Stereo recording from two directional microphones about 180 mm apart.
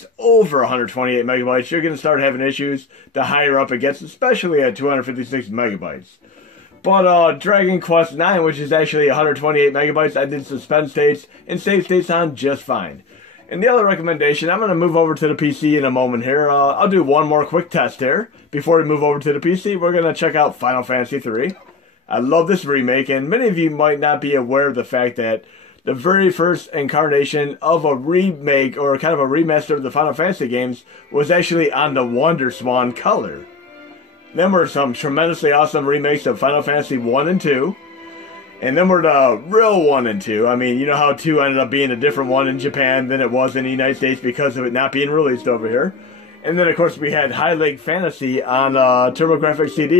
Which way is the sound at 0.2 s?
45° left (ahead or behind).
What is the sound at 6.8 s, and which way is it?
Speech, 45° left (ahead or behind).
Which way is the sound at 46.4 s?
30° left (ahead or behind).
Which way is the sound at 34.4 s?
40° left (ahead or behind).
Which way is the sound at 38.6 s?
40° left (ahead or behind).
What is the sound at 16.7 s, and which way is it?
Speech, 40° left (ahead or behind).